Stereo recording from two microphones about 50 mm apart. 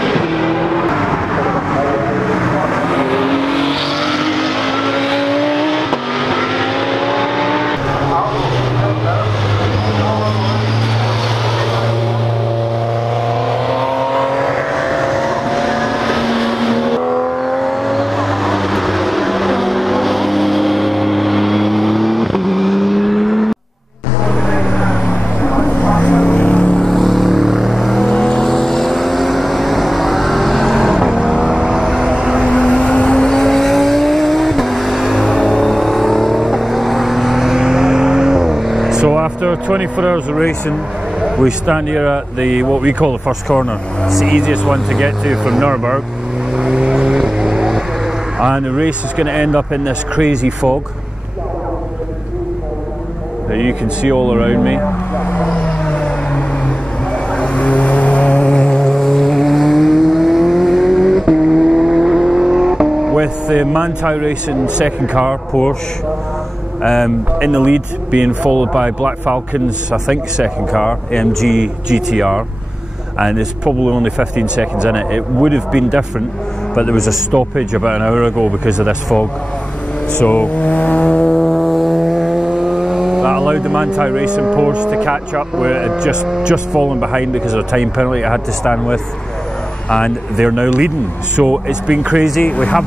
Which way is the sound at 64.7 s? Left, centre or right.
Right.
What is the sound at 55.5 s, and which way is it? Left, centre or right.
Vehicle, centre.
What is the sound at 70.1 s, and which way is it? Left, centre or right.
Speech, centre.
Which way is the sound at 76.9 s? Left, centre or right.
Centre.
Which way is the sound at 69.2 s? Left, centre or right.
Right.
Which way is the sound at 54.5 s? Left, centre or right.
Centre.